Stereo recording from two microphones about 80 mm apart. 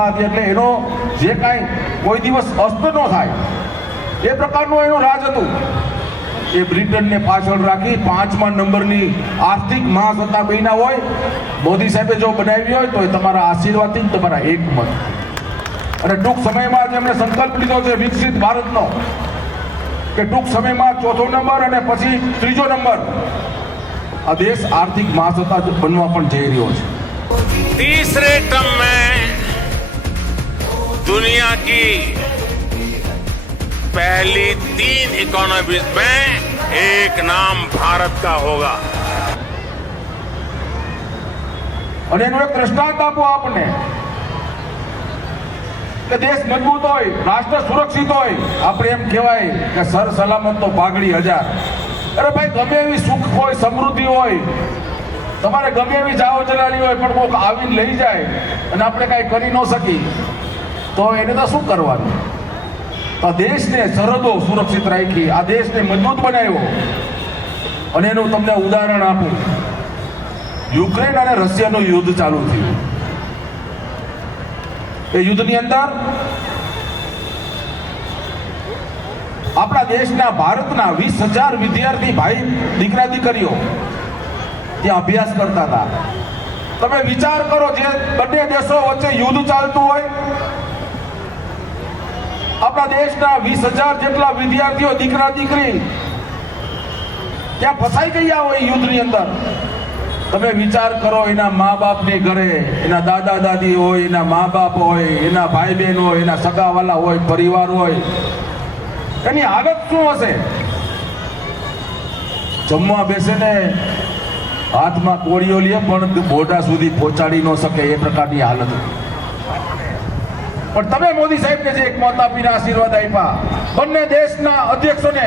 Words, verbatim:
એટલે એનો જે કાંઈ કોઈ દિવસ અસ્ત ન થાય એ પ્રકારનું એનું રાજ હતું. એ બ્રિટનને પાછળ રાખી પાંચમા નંબરની આર્થિક મહાસત્તા બન્યા હોય. મોદી સાહેબે જો બનાવી હોય તો એ તમારા આશીર્વાદથી તમારા એકમત. અને ટૂંક સમયમાં જ એમણે સંકલ્પ લીધો છે વિકસિત ભારતનો કે ટૂંક સમયમાં ચોથો નંબર અને પછી ત્રીજો નંબર આ દેશ આર્થિક મહાસત્તા બનવા પણ જઈ રહ્યો છે. तीसरे टर्म में दुनिया की पहली तीन इकोनॉमीज में एक नाम भारत का होगा. અને એનો એક દ્રષ્ટાંત આપો આપને કે દેશ મજબૂત હોય, રાષ્ટ્ર સુરક્ષિત હોય. આપણે એમ કહેવાય કે સર સલામત તો પાઘડી હજાર. અરે ભાઈ, ગમે એવી સુખ હોય, સમૃદ્ધિ હોય, તમારે ગમે એવી જાઓ ચલાવી હોય, પણ કોઈક આવીને લઈ જાય અને આપણે કાંઈ કરી ન શકી તો એને તો શું કરવાનું? તો દેશને સરહદો સુરક્ષિત રાખી, આ દેશને મજબૂત બનાવ્યો. અને એનું તમને ઉદાહરણ આપું. યુક્રેન અને રશિયાનું યુદ્ધ ચાલુ થયું. એ યુદ્ધની અંદર આપણા દેશના ભારતના વીસ હજાર વિદ્યાર્થી ભાઈ દીકરા દીકરીઓ ત્યાં અભ્યાસ કરતા હતા. તમે વિચાર કરો, જે બંને દેશો વચ્ચે યુદ્ધ ચાલતું હોય, આપણા દેશના વીસ હજાર જેટલા વિદ્યાર્થીઓ દીકરા દીકરી ત્યાં ફસાઈ ગયા હોય યુદ્ધની અંદર. તમે વિચાર કરો, એના મા બાપની ઘરે એના દાદા દાદી હોય, એના મા બાપ હોય, એના ભાઈ બહેન હોય, એના સગાવાલા હોય, પરિવાર હોય, એની હાલત શું હશે? જમવા બેસે ને હાથમાં કોળીઓ લે પણ મોઢા સુધી પહોંચાડી ન શકે, એ પ્રકારની હાલત. પણ તમે મોદી સાહેબને જે એક મત આપીને આશીર્વાદ આપ્યા, બંને દેશના અધ્યક્ષોને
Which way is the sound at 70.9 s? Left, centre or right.
Right.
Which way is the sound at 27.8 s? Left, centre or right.
Centre.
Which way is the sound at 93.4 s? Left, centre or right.
Right.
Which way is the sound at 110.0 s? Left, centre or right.
Right.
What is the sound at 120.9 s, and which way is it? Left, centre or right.
A man's voice, right.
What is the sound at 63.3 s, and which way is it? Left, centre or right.
A man's voice, right.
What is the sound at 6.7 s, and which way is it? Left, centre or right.
A man's voice, right.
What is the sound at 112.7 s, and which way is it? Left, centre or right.
A man's voice, right.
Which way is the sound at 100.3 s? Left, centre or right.
Right.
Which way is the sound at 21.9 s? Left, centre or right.
Right.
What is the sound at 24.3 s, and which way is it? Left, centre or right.
A man's voice, right.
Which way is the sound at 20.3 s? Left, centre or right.
Right.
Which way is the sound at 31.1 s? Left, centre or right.
Centre.